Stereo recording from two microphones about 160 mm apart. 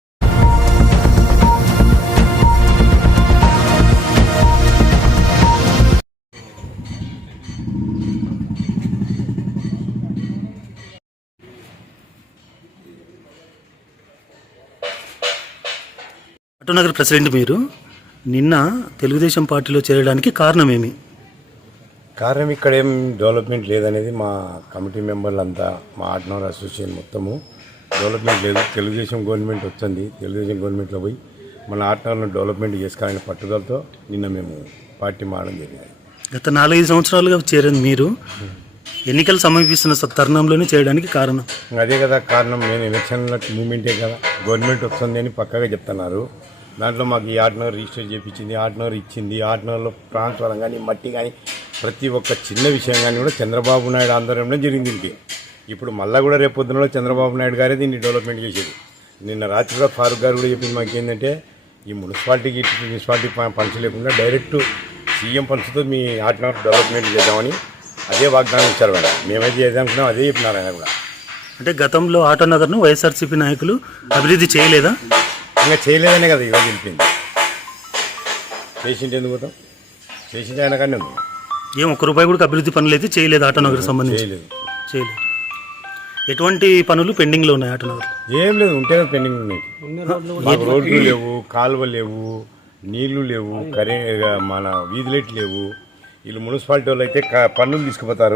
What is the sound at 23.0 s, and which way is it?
Speech, 35° right (ahead or behind).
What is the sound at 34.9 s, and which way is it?
Speech, 20° right (ahead or behind).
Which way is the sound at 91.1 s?
25° right (ahead or behind).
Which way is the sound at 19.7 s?
5° left (ahead or behind).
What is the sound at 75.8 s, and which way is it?
Speech, 20° right (ahead or behind).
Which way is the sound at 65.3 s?
20° right (ahead or behind).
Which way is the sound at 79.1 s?
25° right (ahead or behind).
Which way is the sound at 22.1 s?
25° right (ahead or behind).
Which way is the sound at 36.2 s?
5° left (ahead or behind).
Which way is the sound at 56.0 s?
25° right (ahead or behind).